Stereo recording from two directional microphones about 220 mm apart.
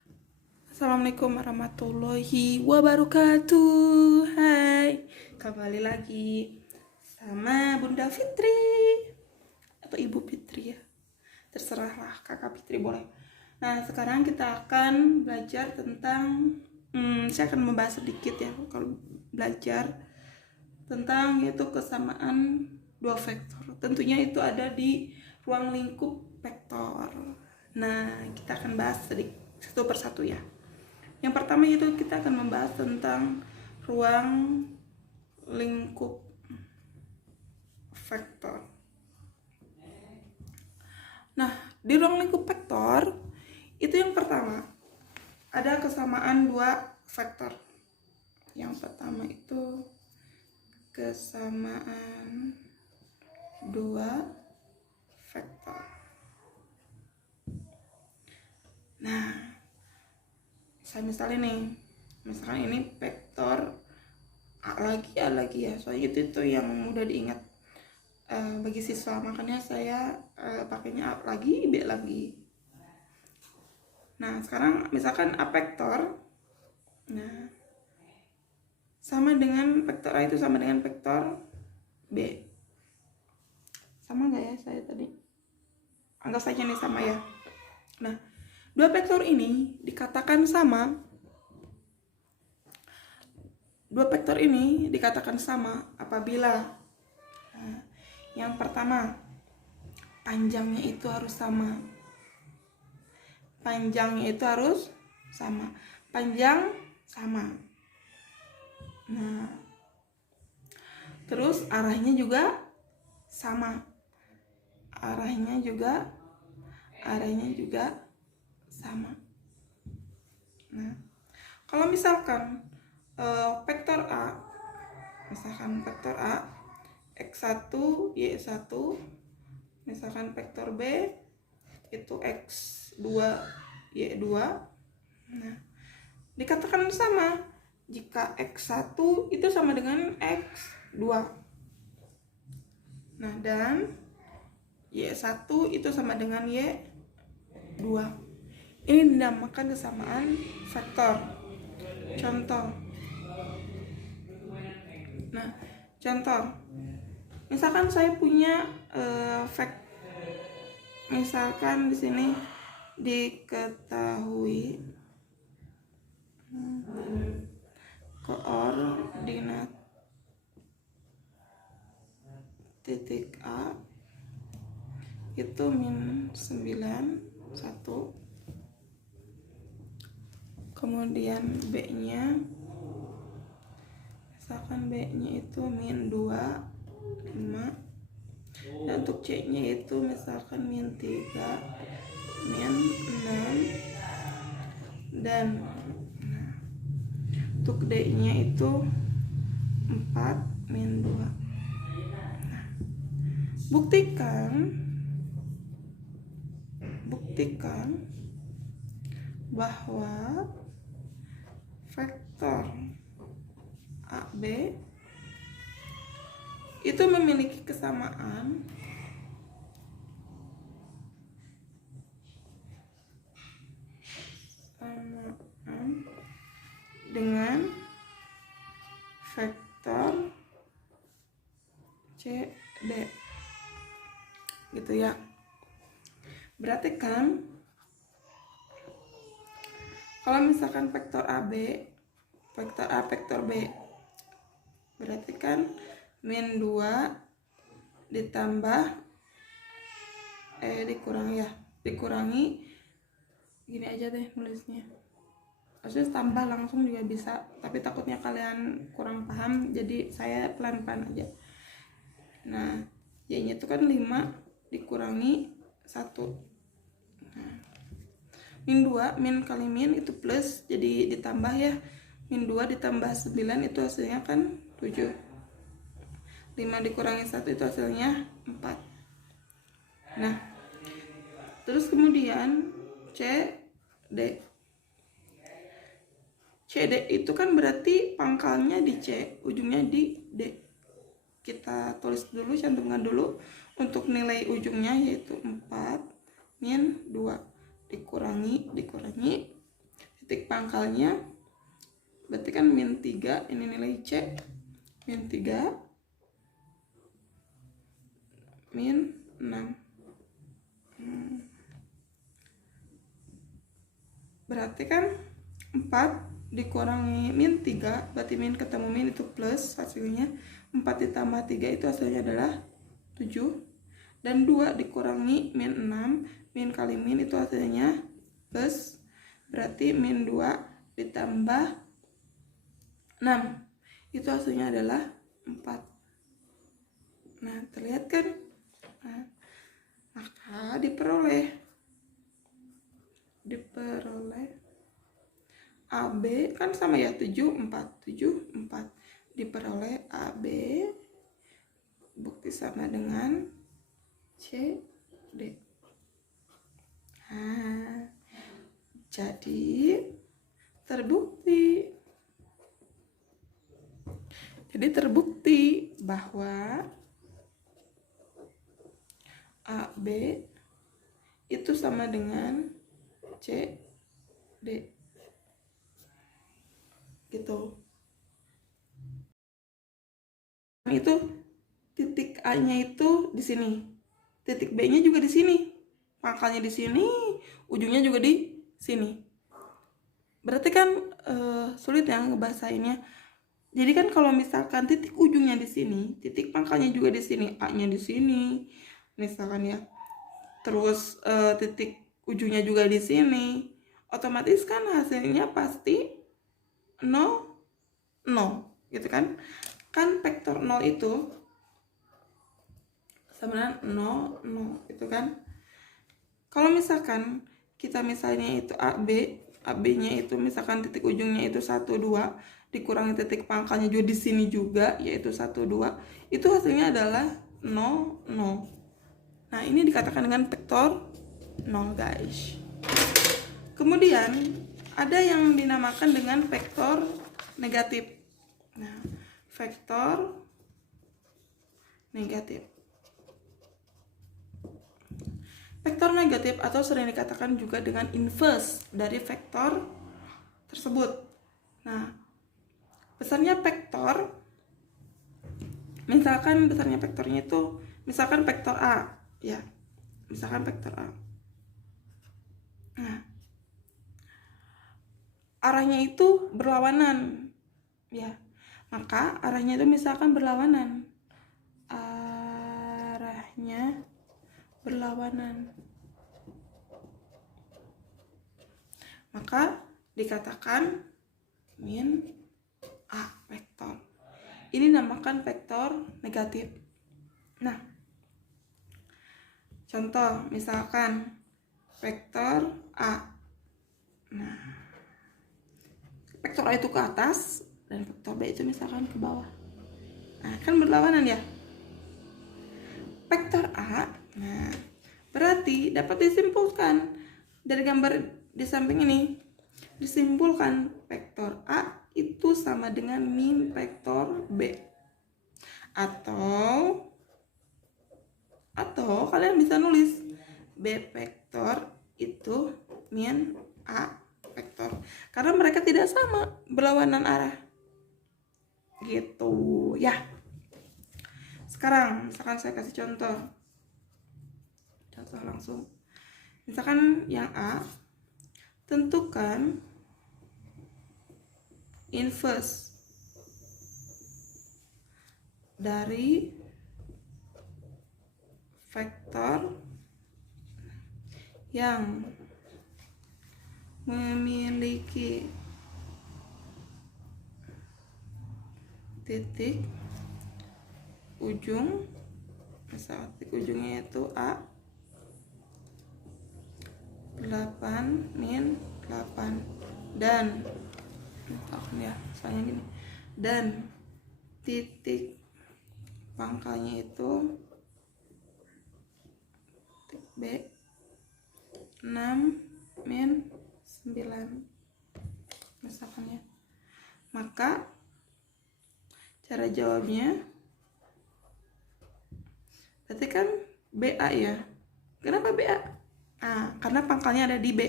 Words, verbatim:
Assalamualaikum warahmatullahi wabarakatuh. Hai, kembali lagi sama Bunda Fitri atau Ibu Fitri ya, terserahlah, Kakak Fitri boleh. Nah, sekarang kita akan belajar tentang hmm, saya akan membahas sedikit ya, kalau belajar tentang yaitu kesamaan dua vektor. Tentunya itu ada di ruang lingkup vektor. Nah, kita akan bahas sedikit satu persatu ya. Yang pertama itu kita akan membahas tentang ruang lingkup vektor. Nah, di ruang lingkup vektor itu yang pertama ada kesamaan dua vektor. Yang pertama itu kesamaan dua vektor. Nah, saya misalnya nih, misalkan ini vektor A lagi A lagi ya, soalnya itu itu yang mudah diingat uh, bagi siswa, makanya saya uh, pakainya A lagi B lagi. Nah, sekarang misalkan A vektor, nah sama dengan vektor A itu sama dengan vektor B, sama nggak ya saya tadi? Anggap saja nih sama ya. Nah, dua vektor ini dikatakan sama. Dua vektor ini dikatakan sama apabila nah, yang pertama panjangnya itu harus sama. Panjangnya itu harus sama. Panjang sama. Nah, terus arahnya juga sama. Arahnya juga arahnya juga sama. Nah, kalau misalkan uh, vektor A, misalkan vektor A x satu y satu, misalkan vektor B itu x dua y dua. Nah, dikatakan sama jika x satu itu sama dengan x dua. Nah, dan y satu itu sama dengan y dua. Ini dinamakan kesamaan vektor. Contoh. Nah, contoh. Misalkan saya punya uh, vek misalkan di sini diketahui hmm, koordinat titik A itu min sembilan satu, kemudian B nya misalkan B nya itu min dua lima, dan untuk C nya itu misalkan min tiga min enam, dan nah, untuk D nya itu empat min dua. Nah, buktikan buktikan bahwa vektor A B itu memiliki kesamaan samaan dengan vektor C D gitu ya. Berarti kan kalau misalkan vektor A B, vektor A, vektor B, berarti kan min dua ditambah eh dikurangi ya, dikurangi gini aja deh nulisnya. Harusnya tambah langsung juga bisa, tapi takutnya kalian kurang paham, jadi saya pelan-pelan aja. Nah, Y-nya itu kan lima dikurangi satu. Nah, min dua, min kali min itu plus, jadi ditambah ya. Min dua ditambah sembilan itu hasilnya kan tujuh. lima dikurangi satu itu hasilnya empat. Nah, terus kemudian C D. C D itu kan berarti pangkalnya di C, ujungnya di D. Kita tulis dulu, cantumkan dulu untuk nilai ujungnya, yaitu empat min dua dikurangi dikurangi titik pangkalnya berarti kan min tiga, ini nilai C min tiga men enam. Hmm. Berarti kan empat dikurangi min tiga, berarti min ketemu min itu plus hasilnya. empat ditambah tiga itu hasilnya adalah tujuh. Dan dua dikurangi min enam, min kali min itu hasilnya plus. Berarti min dua ditambah enam itu hasilnya adalah empat. Nah, terlihat kan? Nah, maka diperoleh diperoleh A B kan sama ya, tujuh empat tujuh empat, diperoleh A B bukti sama dengan C D. Nah, jadi terbukti jadi terbukti bahwa A B itu sama dengan C D gitu. Itu titik A-nya itu di sini, titik B-nya juga di sini, pangkalnya di sini, ujungnya juga di sini. Berarti kan uh, sulit ya ngebahasainnya. Jadi kan kalau misalkan titik ujungnya di sini, titik pangkalnya juga di sini, A-nya di sini, misalkan ya. Terus uh, titik ujungnya juga di sini, otomatis kan hasilnya pasti nol nol gitu kan. Kan vektor nol itu sama dengan nol nol gitu kan. Kalau misalkan kita misalnya itu A B, A B-nya itu misalkan titik ujungnya itu satu dua dikurangi titik pangkalnya juga di sini juga yaitu satu dua, itu hasilnya adalah nol nol. Nah, ini dikatakan dengan vektor nol, guys. Kemudian ada yang dinamakan dengan vektor negatif. Nah, vektor negatif. Vektor negatif atau sering dikatakan juga dengan inverse dari vektor tersebut. Nah, besarnya vektor, misalkan besarnya vektornya itu, misalkan vektor A, ya, misalkan vektor A. Nah, arahnya itu berlawanan, ya, maka arahnya itu misalkan berlawanan, arahnya berlawanan, maka dikatakan min A vektor. Ini namakan vektor negatif. Nah, contoh misalkan vektor A. Nah, vektor A itu ke atas dan vektor B itu misalkan ke bawah. Nah, kan berlawanan ya. Vektor A, nah, berarti dapat disimpulkan dari gambar di samping ini, disimpulkan vektor A itu sama dengan min vektor B. Atau atau kalian bisa nulis B vektor itu min A vektor, karena mereka tidak sama, berlawanan arah gitu ya. Sekarang misalkan saya kasih contoh contoh langsung. Misalkan yang A, tentukan inverse dari vektor yang memiliki titik ujung, misal titik ujungnya itu A delapan min delapan, dan ya, soalnya gini, dan titik pangkalnya itu titik B enam min sembilan misalkan ya. Maka cara jawabnya berarti kan B A ya. Kenapa B A? Ah, karena pangkalnya ada di B.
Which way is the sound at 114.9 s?
45° left (ahead or behind).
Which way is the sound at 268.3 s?
50° left (ahead or behind).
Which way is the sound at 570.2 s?
50° left (ahead or behind).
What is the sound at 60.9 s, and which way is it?
Speech, 50° left (ahead or behind).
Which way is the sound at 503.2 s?
45° left (ahead or behind).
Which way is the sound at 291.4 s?
50° left (ahead or behind).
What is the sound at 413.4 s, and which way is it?
Speech, 50° left (ahead or behind).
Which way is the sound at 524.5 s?
50° left (ahead or behind).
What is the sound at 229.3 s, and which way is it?
Music, 45° left (ahead or behind).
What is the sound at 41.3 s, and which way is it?
Speech, 50° left (ahead or behind).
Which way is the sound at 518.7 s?
50° left (ahead or behind).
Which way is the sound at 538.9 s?
45° left (ahead or behind).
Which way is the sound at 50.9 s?
50° left (ahead or behind).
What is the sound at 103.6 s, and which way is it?
A woman's voice, 45° left (ahead or behind).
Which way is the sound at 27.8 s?
50° left (ahead or behind).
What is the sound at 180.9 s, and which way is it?
Speech, 50° left (ahead or behind).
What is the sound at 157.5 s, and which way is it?
A woman's voice, 45° left (ahead or behind).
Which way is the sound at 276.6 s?
50° left (ahead or behind).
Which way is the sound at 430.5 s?
50° left (ahead or behind).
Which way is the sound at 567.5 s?
50° left (ahead or behind).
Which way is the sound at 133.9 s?
50° left (ahead or behind).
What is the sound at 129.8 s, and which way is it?
A woman's voice, 45° left (ahead or behind).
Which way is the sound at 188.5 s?
50° left (ahead or behind).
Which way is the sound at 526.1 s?
50° left (ahead or behind).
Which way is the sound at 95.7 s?
50° left (ahead or behind).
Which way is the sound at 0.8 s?
45° left (ahead or behind).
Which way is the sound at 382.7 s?
45° left (ahead or behind).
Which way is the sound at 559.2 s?
50° left (ahead or behind).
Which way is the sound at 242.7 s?
50° left (ahead or behind).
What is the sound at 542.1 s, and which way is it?
A woman's voice, 45° left (ahead or behind).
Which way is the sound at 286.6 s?
50° left (ahead or behind).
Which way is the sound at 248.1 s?
50° left (ahead or behind).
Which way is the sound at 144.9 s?
50° left (ahead or behind).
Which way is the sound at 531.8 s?
45° left (ahead or behind).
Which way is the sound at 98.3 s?
45° left (ahead or behind).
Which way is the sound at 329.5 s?
50° left (ahead or behind).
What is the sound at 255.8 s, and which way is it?
Speech, 50° left (ahead or behind).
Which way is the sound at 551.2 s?
50° left (ahead or behind).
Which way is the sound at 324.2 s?
50° left (ahead or behind).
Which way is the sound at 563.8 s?
50° left (ahead or behind).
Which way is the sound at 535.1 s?
50° left (ahead or behind).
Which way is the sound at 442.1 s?
50° left (ahead or behind).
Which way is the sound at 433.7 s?
50° left (ahead or behind).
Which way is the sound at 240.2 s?
50° left (ahead or behind).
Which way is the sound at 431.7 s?
50° left (ahead or behind).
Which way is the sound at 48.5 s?
50° left (ahead or behind).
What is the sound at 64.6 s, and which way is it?
Speech, 50° left (ahead or behind).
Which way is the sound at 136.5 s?
50° left (ahead or behind).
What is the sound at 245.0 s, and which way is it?
Speech, 50° left (ahead or behind).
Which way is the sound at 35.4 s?
50° left (ahead or behind).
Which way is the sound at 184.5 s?
45° left (ahead or behind).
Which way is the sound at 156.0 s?
50° left (ahead or behind).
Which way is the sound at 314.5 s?
50° left (ahead or behind).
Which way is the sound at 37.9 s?
50° left (ahead or behind).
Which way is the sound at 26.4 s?
50° left (ahead or behind).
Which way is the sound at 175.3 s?
45° left (ahead or behind).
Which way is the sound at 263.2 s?
50° left (ahead or behind).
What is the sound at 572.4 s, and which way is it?
Mantra, 50° left (ahead or behind).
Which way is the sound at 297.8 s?
50° left (ahead or behind).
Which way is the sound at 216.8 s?
45° left (ahead or behind).